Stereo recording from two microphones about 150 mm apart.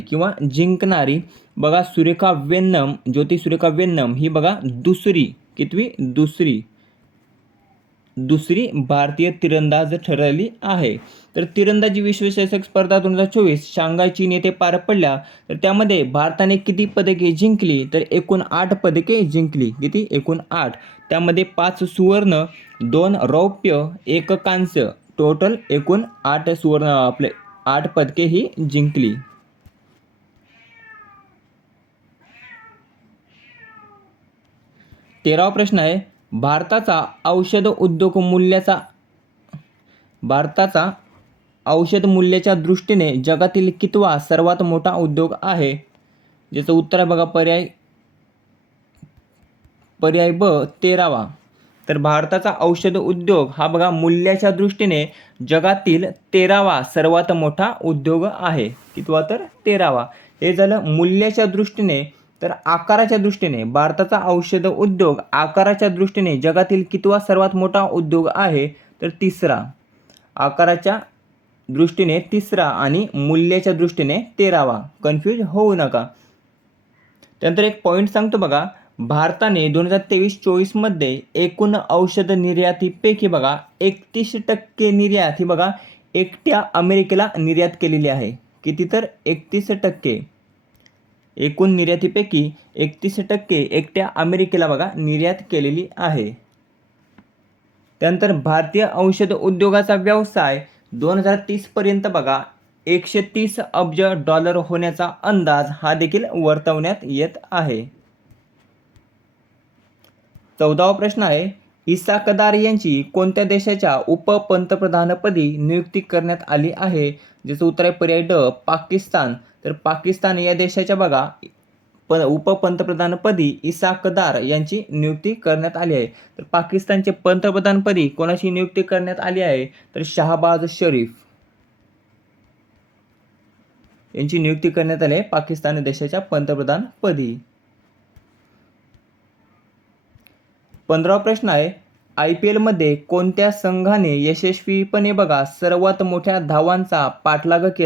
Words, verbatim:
किंवा जिंकणारी बघा सुरेखा वेन्नम, ज्योती सुरेखा वेन्नम ही बघा दुसरी कितवी दुसरी दुसरी भारतीय तिरंदाज ठरली आहे. तर तिरंदाजी विश्वचषक स्पर्धा दोन हजार चोवीस शांघाय चीन येथे पार पडल्या. तर त्यामध्ये भारताने किती पदके जिंकली तर एकूण आठ पदके जिंकली. किती एकूण आठ. त्यामध्ये पाच सुवर्ण, दोन रौप्य, एक कांस्य, टोटल एकूण आठ सुवर्ण आपले आठ पदके ही जिंकली. तेरावा प्रश्न आहे भारताचा औषध उद्योग मूल्याचा भारताचा औषध मूल्याच्या दृष्टीने जगातील कितवा सर्वात मोठा उद्योग आहे. ज्याचं उत्तर आहे बघा पर्याय पर्याय ब तेरावा. तर भारताचा औषध उद्योग हा बघा मूल्याच्या दृष्टीने जगातील तेरावा सर्वात मोठा उद्योग आहे. कितवा तर तेरावा. हे झालं मूल्याच्या दृष्टीने. तर आकाराच्या दृष्टीने भारताचा औषध उद्योग आकाराच्या दृष्टीने जगातील कितवा सर्वात मोठा उद्योग आहे तर तिसरा. आकाराच्या दृष्टीने तिसरा आणि मूल्याच्या दृष्टीने तेरावा. कन्फ्यूज होऊ नका. त्यानंतर एक पॉईंट सांगतो बघा. भारताने दोन हजार तेवीस चोवीसमध्ये एकूण औषध निर्यातीपैकी बघा एकतीस टक्के निर्यात ही बघा एकट्या अमेरिकेला निर्यात केलेली आहे. किती तर एकतीस टक्के. एकूण निर्यातीपैकी एकतीस टक्के एकट्या अमेरिकेला बघा निर्यात केलेली आहे. त्यानंतर भारतीय औषध उद्योगाचा व्यवसाय दोन हजार तीसपर्यंत बघा एकशे तीस अब्ज डॉलर होण्याचा अंदाज हा देखील वर्तवण्यात येत आहे. चौदावा प्रश्न आहे इसाक दार यांची कोणत्या देशाच्या उपपंतप्रधानपदी नियुक्ती करण्यात आली आहे. ज्याचं उत्तर आहे पर्याय ड पाकिस्तान. तर पाकिस्तान या देशाच्या बघा प उपपंतप्रधानपदी इसाक दार यांची नियुक्ती करण्यात आली आहे. तर पाकिस्तानचे पंतप्रधानपदी कोणाची नियुक्ती करण्यात आली आहे तर शहबाज शरीफ यांची नियुक्ती करण्यात आली आहे पाकिस्तान देशाच्या पंतप्रधानपदी. पंधरावा प्रश्न आहे आय पी एलमध्ये कोणत्या संघाने यशस्वीपणे बघा सर्वात मोठ्या धावांचा पाठलाग केला.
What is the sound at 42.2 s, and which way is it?
Speech, 30° right (ahead or behind).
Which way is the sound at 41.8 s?
35° right (ahead or behind).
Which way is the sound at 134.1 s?
20° right (ahead or behind).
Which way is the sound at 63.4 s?
20° right (ahead or behind).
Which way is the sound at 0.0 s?
30° right (ahead or behind).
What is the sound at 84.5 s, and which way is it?
Speech, 25° right (ahead or behind).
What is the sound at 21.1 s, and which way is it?
Speech, 45° right (ahead or behind).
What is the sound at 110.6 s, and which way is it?
Speech, 15° right (ahead or behind).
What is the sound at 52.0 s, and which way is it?
Speech, 5° right (ahead or behind).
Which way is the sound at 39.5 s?
35° right (ahead or behind).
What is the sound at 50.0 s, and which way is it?
Speech, 35° right (ahead or behind).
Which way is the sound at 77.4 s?
30° right (ahead or behind).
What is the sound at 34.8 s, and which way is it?
Speech, 35° right (ahead or behind).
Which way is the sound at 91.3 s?
25° right (ahead or behind).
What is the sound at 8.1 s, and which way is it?
Speech, 35° right (ahead or behind).